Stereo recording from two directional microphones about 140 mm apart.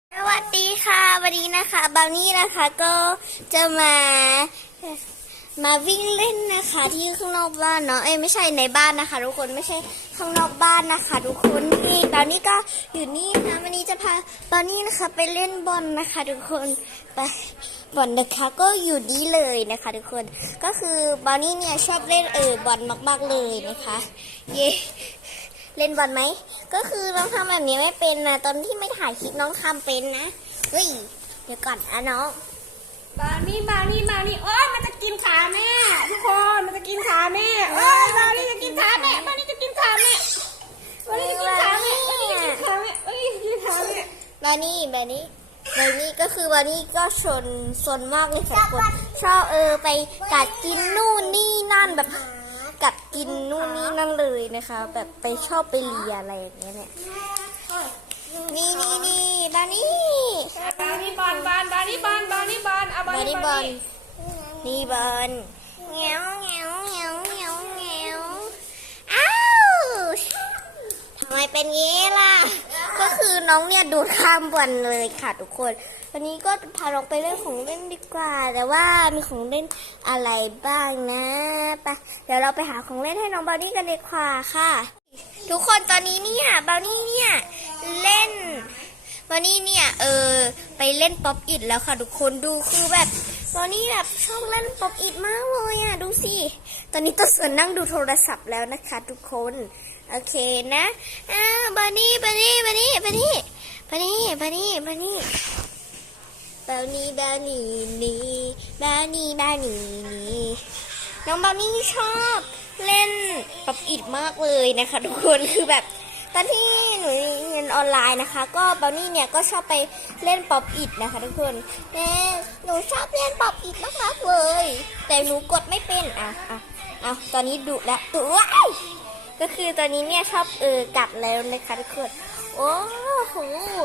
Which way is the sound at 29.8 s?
45° right (ahead or behind).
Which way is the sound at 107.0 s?
40° left (ahead or behind).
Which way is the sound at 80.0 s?
30° right (ahead or behind).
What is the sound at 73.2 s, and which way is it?
Speech, 30° right (ahead or behind).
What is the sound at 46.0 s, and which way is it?
A woman's voice, 30° right (ahead or behind).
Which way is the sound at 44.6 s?
35° right (ahead or behind).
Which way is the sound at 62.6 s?
5° left (ahead or behind).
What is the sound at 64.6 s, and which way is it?
Music, 15° left (ahead or behind).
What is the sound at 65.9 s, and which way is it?
Cat, 15° left (ahead or behind).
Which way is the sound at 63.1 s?
35° left (ahead or behind).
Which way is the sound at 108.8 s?
40° left (ahead or behind).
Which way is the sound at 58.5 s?
60° left (ahead or behind).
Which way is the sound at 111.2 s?
15° left (ahead or behind).